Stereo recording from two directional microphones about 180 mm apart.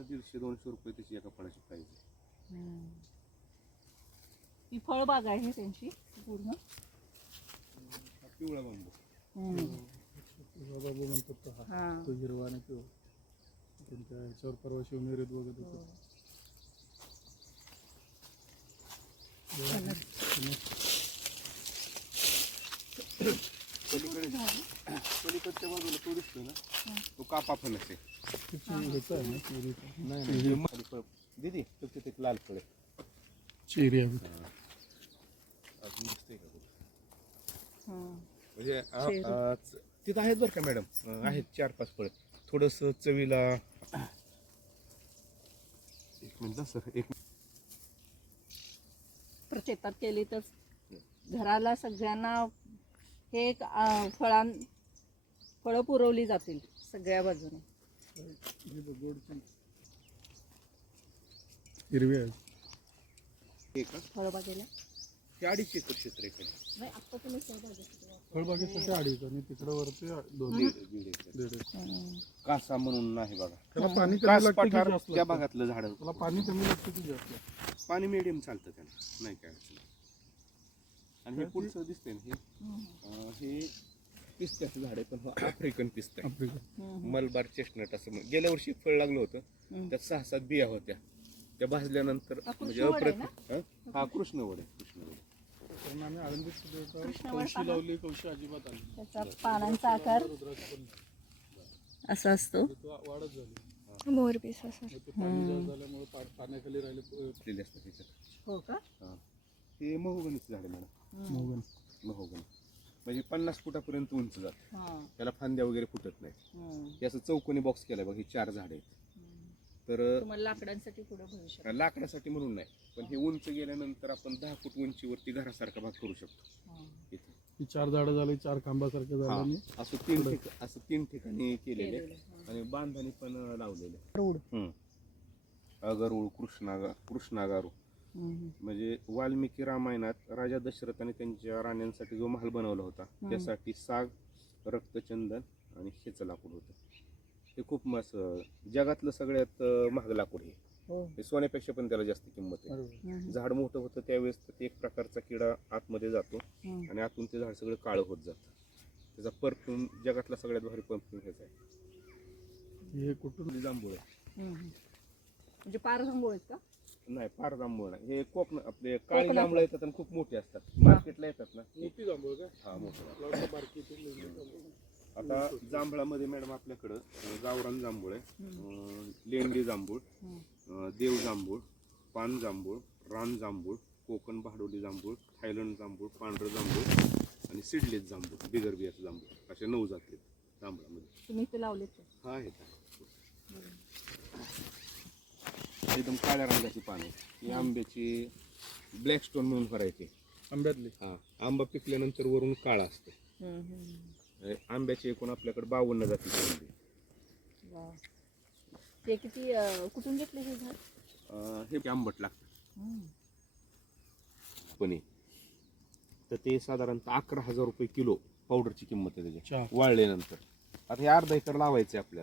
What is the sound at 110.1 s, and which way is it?
Speech, 30° left (ahead or behind).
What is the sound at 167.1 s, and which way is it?
Speech, 35° left (ahead or behind).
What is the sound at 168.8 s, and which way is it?
Speech, 40° left (ahead or behind).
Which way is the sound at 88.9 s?
50° right (ahead or behind).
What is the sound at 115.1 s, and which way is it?
Speech, 20° left (ahead or behind).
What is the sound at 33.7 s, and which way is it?
Speech, 75° right (ahead or behind).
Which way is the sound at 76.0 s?
20° left (ahead or behind).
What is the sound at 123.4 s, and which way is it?
Speech, 10° right (ahead or behind).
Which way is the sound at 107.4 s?
65° left (ahead or behind).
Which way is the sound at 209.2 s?
20° right (ahead or behind).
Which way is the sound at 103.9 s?
Centre (ahead or behind).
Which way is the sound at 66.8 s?
25° right (ahead or behind).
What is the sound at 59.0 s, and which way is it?
Speech, 65° left (ahead or behind).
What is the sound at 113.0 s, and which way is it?
Speech, 20° left (ahead or behind).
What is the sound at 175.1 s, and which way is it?
Speech, 30° left (ahead or behind).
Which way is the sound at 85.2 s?
75° right (ahead or behind).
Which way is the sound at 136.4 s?
25° left (ahead or behind).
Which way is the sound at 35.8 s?
30° right (ahead or behind).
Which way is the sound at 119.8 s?
55° left (ahead or behind).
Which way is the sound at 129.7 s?
20° left (ahead or behind).